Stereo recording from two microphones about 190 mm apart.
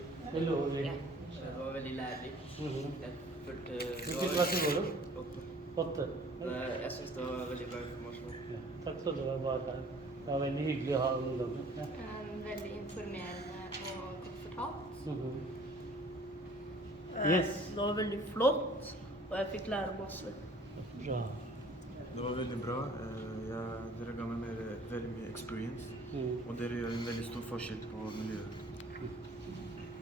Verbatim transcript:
Hello. Yeah. Royal Lärlig. Vilket varsågod. Åtta. Jag syns det var väldigt bra information. Ja. Tack så det var bara där. Det var väldigt hyggligt att ha ungdomen. Ja. Um, väldigt informerande och komfortabelt. Mm-hmm. Yes. Uh, det var väldigt flott och jag fick lära massor. Bra. Det var väldigt bra. Jag det gav mig väldigt mycket experience. Mm. Och det gör en väldigt stor forskning på miljön.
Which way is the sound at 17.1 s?
45° left (ahead or behind).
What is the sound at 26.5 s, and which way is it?
A man's voice, 5° left (ahead or behind).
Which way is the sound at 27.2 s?
5° left (ahead or behind).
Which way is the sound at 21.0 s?
45° right (ahead or behind).